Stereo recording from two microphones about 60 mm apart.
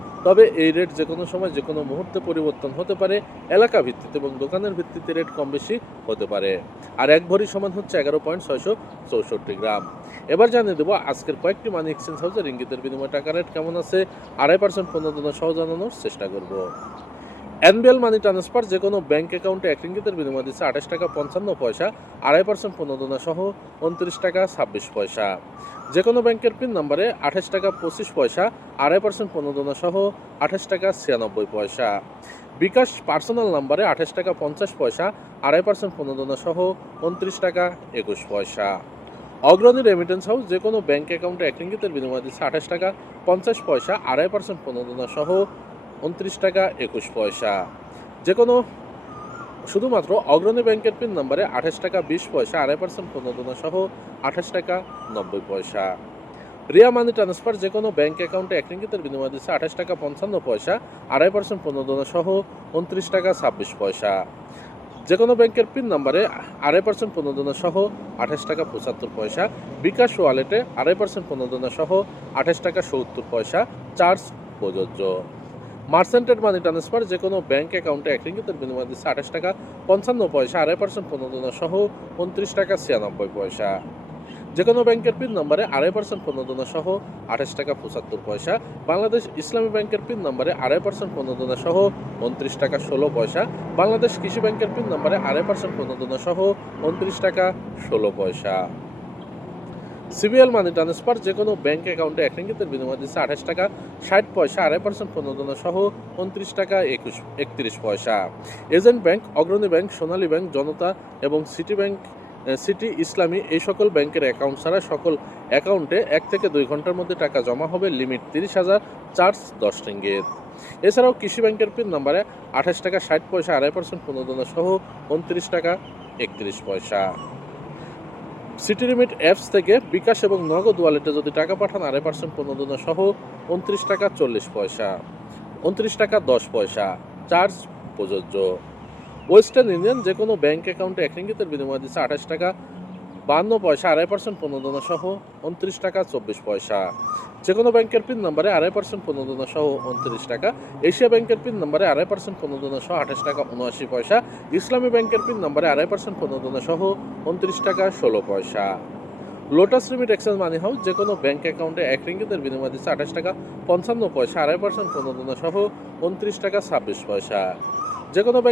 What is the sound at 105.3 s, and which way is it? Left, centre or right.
Speech, left.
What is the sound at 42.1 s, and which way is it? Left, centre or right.
Speech, left.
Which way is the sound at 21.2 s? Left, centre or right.
Left.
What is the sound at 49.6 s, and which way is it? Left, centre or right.
Speech, left.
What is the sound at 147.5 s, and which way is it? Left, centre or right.
Speech, left.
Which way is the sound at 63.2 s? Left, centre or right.
Left.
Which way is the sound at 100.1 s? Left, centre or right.
Left.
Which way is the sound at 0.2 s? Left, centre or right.
Left.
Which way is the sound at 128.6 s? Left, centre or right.
Left.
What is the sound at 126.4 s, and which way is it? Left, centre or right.
Speech, left.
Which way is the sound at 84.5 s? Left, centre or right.
Left.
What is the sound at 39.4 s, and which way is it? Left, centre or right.
Speech, left.